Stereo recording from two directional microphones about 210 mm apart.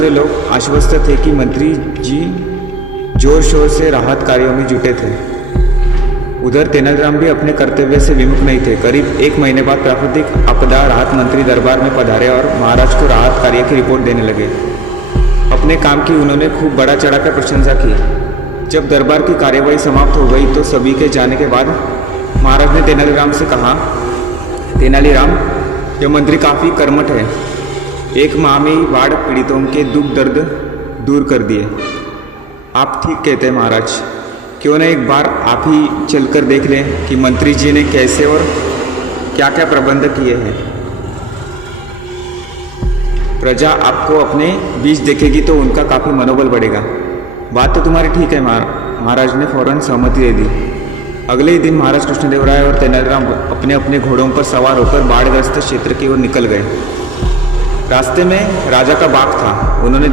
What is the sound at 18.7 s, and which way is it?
A man's voice, 35° right (ahead or behind).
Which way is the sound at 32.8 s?
35° right (ahead or behind).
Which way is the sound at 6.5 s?
35° right (ahead or behind).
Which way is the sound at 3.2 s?
35° right (ahead or behind).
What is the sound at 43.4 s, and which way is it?
A man's voice, 35° right (ahead or behind).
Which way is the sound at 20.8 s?
35° right (ahead or behind).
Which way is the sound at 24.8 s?
40° right (ahead or behind).